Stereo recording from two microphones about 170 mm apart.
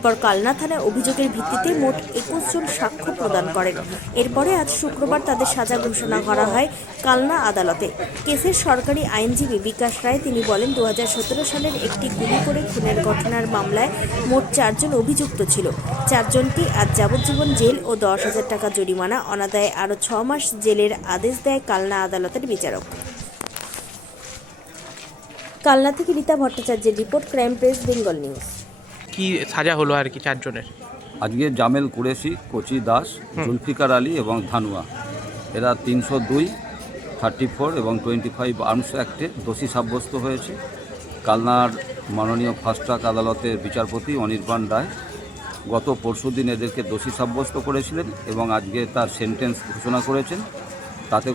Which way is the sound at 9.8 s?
15° left (ahead or behind).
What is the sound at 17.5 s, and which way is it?
Speech, 10° left (ahead or behind).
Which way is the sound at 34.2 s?
10° right (ahead or behind).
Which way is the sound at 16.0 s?
15° left (ahead or behind).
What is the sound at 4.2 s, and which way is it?
A woman's voice, 10° left (ahead or behind).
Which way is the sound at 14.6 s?
10° left (ahead or behind).